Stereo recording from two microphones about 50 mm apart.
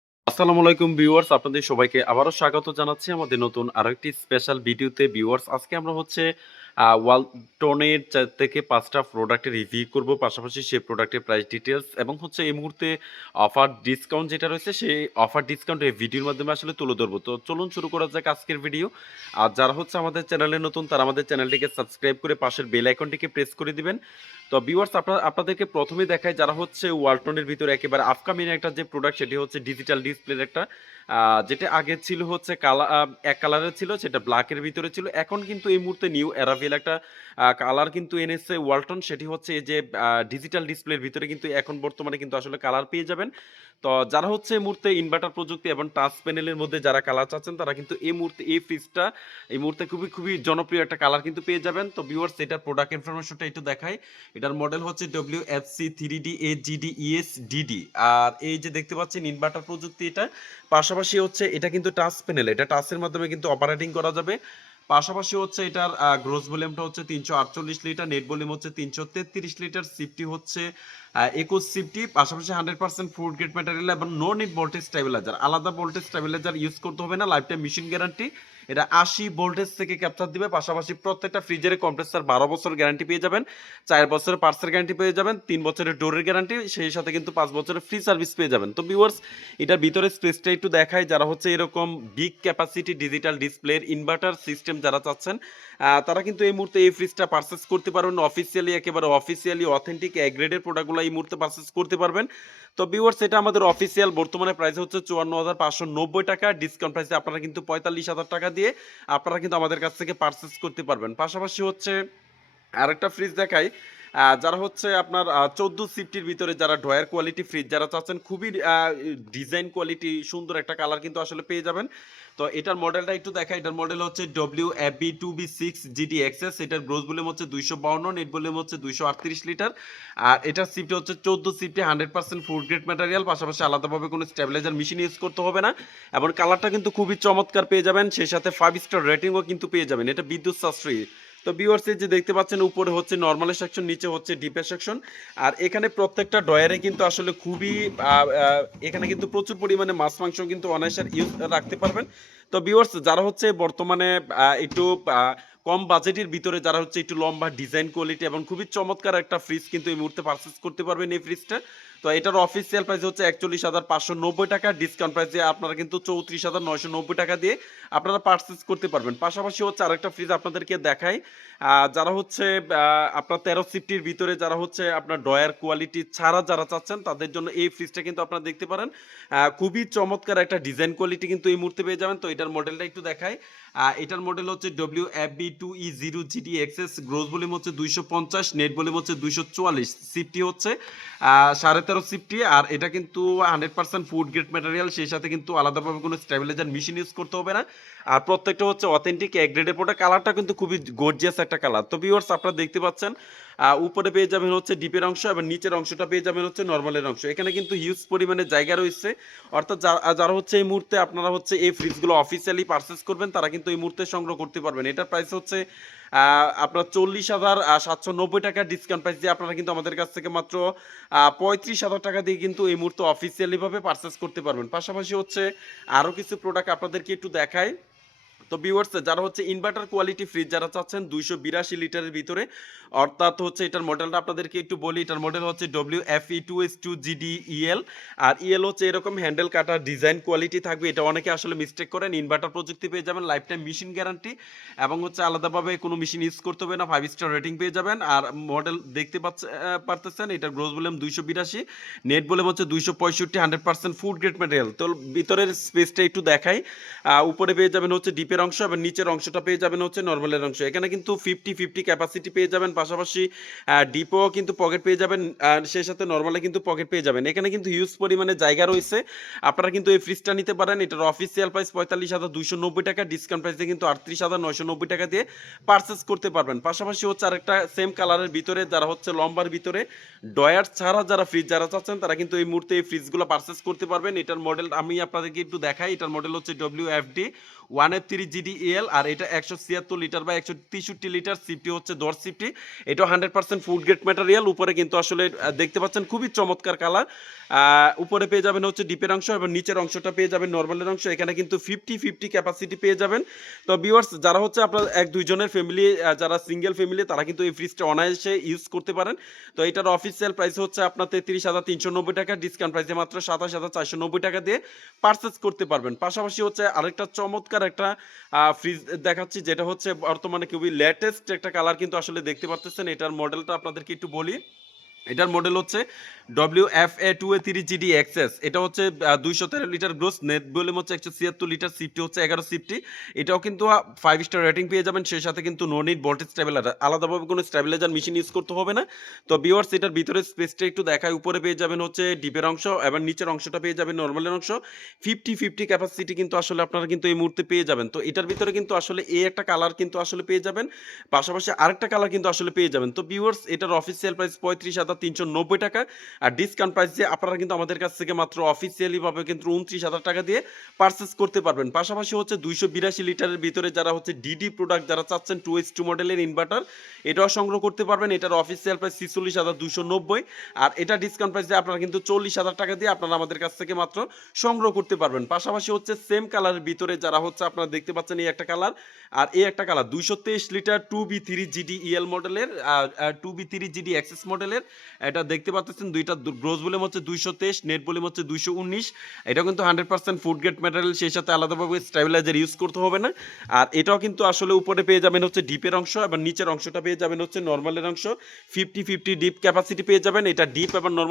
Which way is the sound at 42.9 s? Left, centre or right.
Right.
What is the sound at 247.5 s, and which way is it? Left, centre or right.
Speech, right.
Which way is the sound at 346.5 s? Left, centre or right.
Centre.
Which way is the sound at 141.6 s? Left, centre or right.
Right.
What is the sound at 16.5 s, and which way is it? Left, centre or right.
Speech, right.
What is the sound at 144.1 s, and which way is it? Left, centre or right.
Speech, right.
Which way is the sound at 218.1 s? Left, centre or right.
Right.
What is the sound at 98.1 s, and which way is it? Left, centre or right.
A man's voice, right.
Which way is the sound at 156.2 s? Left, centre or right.
Right.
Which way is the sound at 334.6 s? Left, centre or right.
Right.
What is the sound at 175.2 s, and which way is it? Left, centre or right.
Speech, right.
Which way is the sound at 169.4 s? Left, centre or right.
Right.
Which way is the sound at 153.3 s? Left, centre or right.
Right.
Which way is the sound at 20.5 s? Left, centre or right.
Right.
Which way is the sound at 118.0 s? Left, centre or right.
Centre.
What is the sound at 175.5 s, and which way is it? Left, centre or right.
Speech, right.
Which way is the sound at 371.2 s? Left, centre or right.
Right.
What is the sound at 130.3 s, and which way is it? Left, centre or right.
Speech, right.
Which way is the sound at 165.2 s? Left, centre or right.
Right.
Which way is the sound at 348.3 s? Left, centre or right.
Right.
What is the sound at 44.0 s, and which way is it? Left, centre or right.
Speech, right.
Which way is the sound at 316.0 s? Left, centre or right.
Right.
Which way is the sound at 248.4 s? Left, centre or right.
Centre.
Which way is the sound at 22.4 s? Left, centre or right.
Right.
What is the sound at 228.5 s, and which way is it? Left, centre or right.
Speech, right.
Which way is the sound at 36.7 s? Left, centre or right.
Right.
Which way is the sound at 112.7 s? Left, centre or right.
Right.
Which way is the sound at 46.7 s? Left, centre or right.
Right.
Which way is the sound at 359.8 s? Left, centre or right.
Centre.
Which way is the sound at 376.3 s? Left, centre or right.
Right.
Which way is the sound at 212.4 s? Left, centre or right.
Right.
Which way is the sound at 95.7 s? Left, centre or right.
Right.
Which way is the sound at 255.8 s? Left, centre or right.
Right.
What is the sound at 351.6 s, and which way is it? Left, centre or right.
A man's voice, right.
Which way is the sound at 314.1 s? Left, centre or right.
Centre.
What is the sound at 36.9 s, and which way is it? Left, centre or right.
Speech, right.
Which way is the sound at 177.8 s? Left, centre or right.
Right.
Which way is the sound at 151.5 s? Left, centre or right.
Right.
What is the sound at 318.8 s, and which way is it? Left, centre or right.
Speech, right.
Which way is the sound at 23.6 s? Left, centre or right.
Right.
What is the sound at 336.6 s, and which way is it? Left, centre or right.
A man's voice, right.